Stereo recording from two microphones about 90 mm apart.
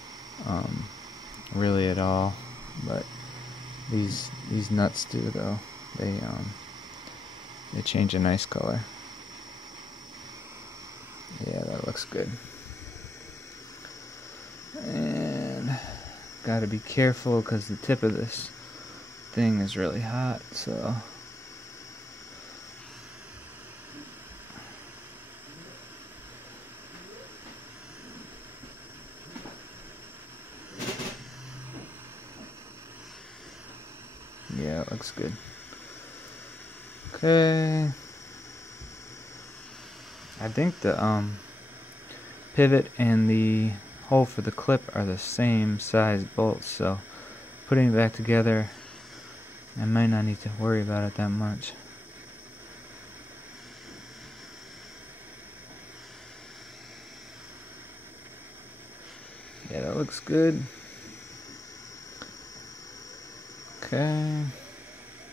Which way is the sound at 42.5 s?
25° left (ahead or behind).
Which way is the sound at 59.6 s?
20° left (ahead or behind).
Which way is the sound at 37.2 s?
45° left (ahead or behind).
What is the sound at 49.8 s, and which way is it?
Speech, 25° left (ahead or behind).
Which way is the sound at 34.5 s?
15° left (ahead or behind).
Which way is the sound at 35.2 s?
25° left (ahead or behind).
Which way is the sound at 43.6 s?
25° left (ahead or behind).